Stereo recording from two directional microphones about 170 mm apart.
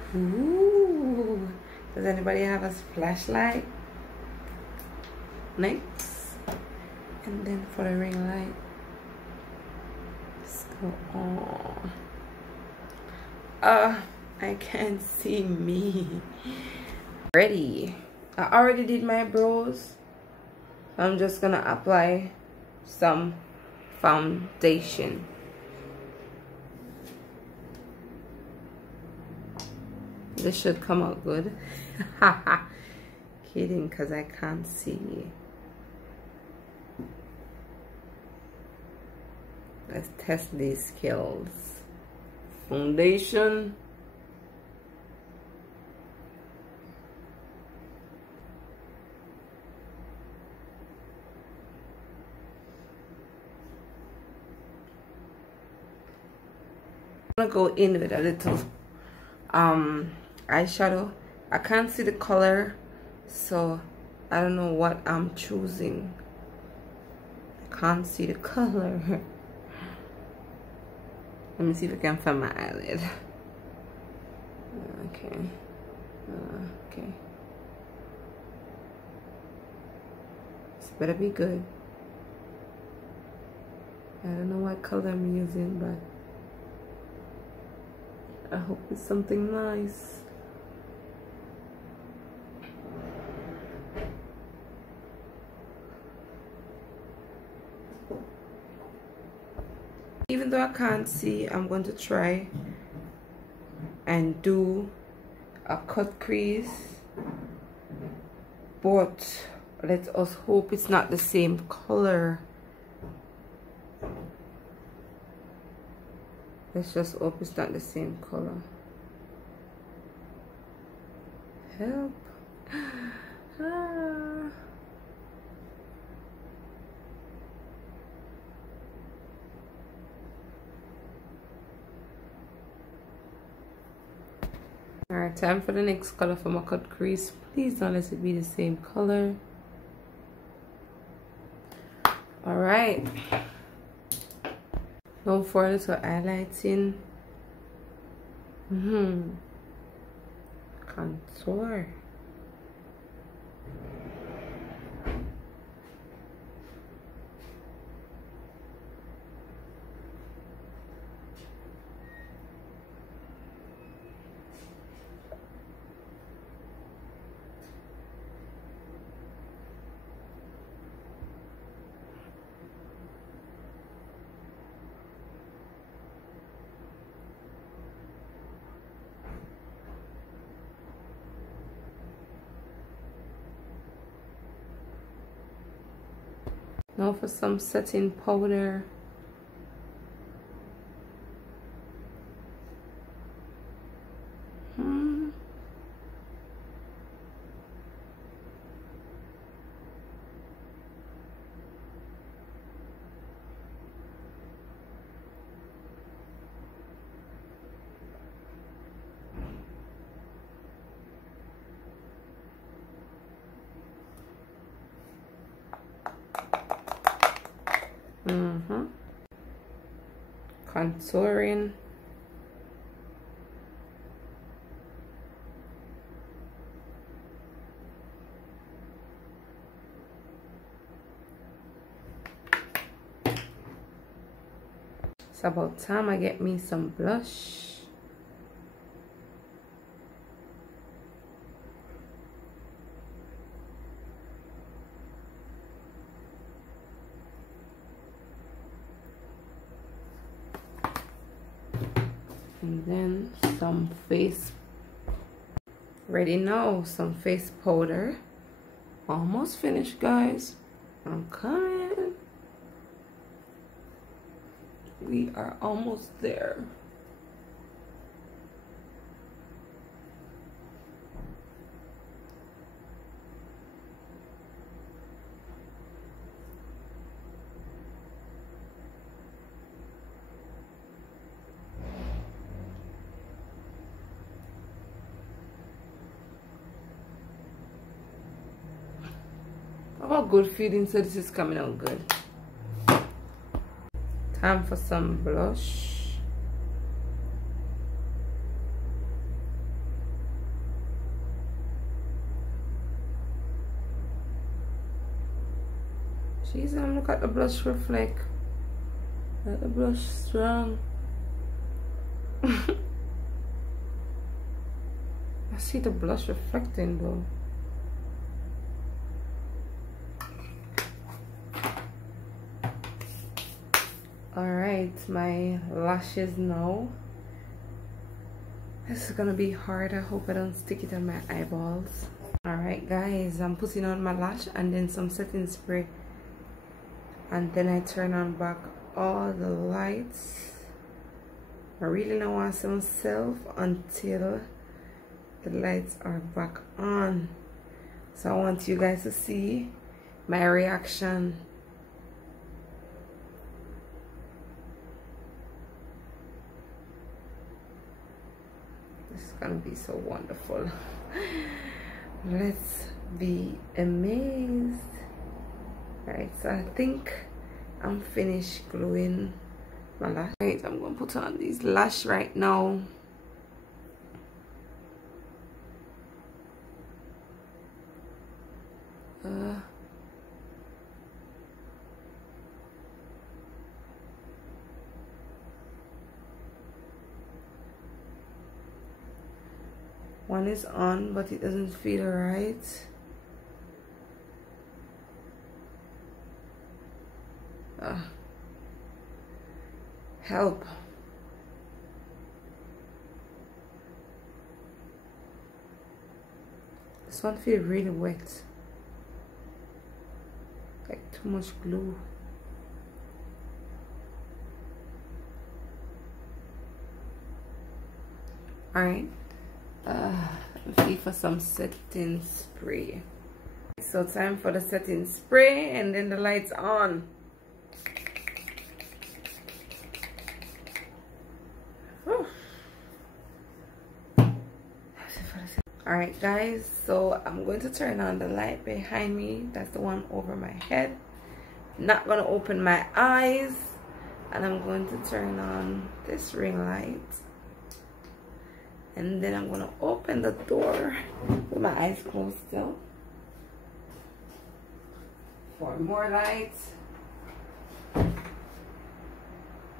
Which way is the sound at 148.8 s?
5° right (ahead or behind).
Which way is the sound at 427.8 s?
20° right (ahead or behind).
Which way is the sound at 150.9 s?
Centre (ahead or behind).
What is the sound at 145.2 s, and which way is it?
Speech, centre (ahead or behind).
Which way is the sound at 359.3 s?
5° right (ahead or behind).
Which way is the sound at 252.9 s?
35° left (ahead or behind).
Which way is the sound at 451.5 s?
25° right (ahead or behind).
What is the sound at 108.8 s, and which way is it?
A woman's voice, 5° left (ahead or behind).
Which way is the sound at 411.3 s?
Centre (ahead or behind).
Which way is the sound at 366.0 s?
5° right (ahead or behind).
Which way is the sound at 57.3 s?
5° right (ahead or behind).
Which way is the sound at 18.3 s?
10° left (ahead or behind).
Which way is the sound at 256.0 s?
Centre (ahead or behind).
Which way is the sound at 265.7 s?
5° right (ahead or behind).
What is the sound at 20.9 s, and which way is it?
A woman's voice, 10° left (ahead or behind).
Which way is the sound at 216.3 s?
5° left (ahead or behind).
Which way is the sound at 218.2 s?
Centre (ahead or behind).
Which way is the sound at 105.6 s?
5° left (ahead or behind).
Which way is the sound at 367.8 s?
5° right (ahead or behind).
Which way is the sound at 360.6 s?
5° right (ahead or behind).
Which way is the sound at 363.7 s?
5° right (ahead or behind).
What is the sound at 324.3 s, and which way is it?
Speech, 10° left (ahead or behind).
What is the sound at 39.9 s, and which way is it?
Speech, 10° right (ahead or behind).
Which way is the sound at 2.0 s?
5° right (ahead or behind).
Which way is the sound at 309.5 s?
10° right (ahead or behind).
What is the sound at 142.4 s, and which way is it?
Speech, 5° left (ahead or behind).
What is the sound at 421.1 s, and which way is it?
Speech, 15° left (ahead or behind).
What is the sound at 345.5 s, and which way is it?
Speech, 5° right (ahead or behind).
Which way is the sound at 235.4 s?
Centre (ahead or behind).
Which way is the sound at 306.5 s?
Centre (ahead or behind).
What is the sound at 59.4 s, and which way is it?
Speech, 10° right (ahead or behind).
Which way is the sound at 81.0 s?
5° right (ahead or behind).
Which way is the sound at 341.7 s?
5° right (ahead or behind).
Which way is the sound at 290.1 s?
10° right (ahead or behind).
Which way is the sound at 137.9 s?
5° right (ahead or behind).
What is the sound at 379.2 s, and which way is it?
Speech, centre (ahead or behind).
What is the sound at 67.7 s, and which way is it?
Speech, 5° right (ahead or behind).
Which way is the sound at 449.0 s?
5° right (ahead or behind).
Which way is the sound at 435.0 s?
10° right (ahead or behind).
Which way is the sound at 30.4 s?
15° left (ahead or behind).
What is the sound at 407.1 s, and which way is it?
Speech, centre (ahead or behind).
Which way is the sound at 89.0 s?
15° right (ahead or behind).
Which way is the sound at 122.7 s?
Centre (ahead or behind).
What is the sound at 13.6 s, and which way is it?
A woman's voice, centre (ahead or behind).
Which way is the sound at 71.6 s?
15° right (ahead or behind).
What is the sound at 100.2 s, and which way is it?
A woman's voice, centre (ahead or behind).